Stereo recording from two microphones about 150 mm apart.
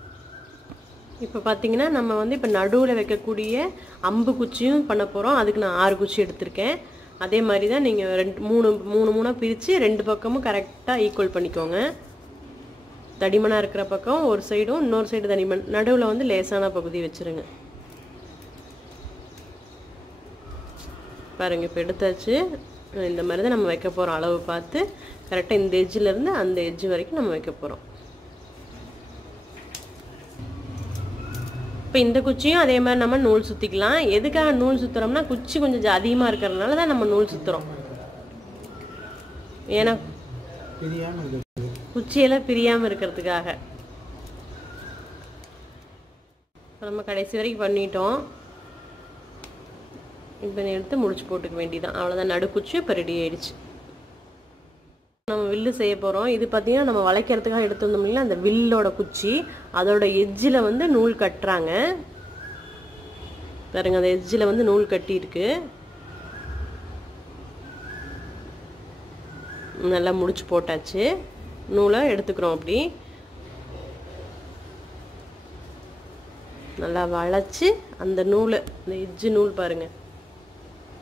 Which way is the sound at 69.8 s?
5° right (ahead or behind).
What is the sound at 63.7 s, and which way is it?
Speech, centre (ahead or behind).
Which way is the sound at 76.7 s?
Centre (ahead or behind).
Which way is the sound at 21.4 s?
5° right (ahead or behind).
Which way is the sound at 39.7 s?
5° right (ahead or behind).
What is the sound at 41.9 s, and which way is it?
Speech, 5° right (ahead or behind).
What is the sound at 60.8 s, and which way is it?
A woman's voice, 15° right (ahead or behind).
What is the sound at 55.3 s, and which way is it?
Speech, 5° right (ahead or behind).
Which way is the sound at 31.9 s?
Centre (ahead or behind).